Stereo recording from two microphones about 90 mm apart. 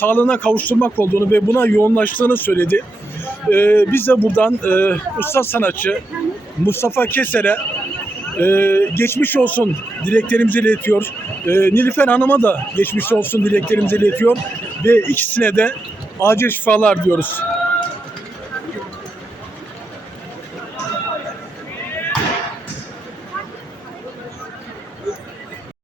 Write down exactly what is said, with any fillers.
sağlığına kavuşturmak olduğunu ve buna yoğunlaştığını söyledi. Ee, biz de buradan e, usta sanatçı Mustafa Keser'e e, geçmiş olsun dileklerimizi iletiyor. E, Nilüfer Hanım'a da geçmiş olsun dileklerimizi iletiyor ve ikisine de acil şifalar diyoruz.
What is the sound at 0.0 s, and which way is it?
A man's voice, 20° left (ahead or behind).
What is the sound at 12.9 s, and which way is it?
Speech, 25° left (ahead or behind).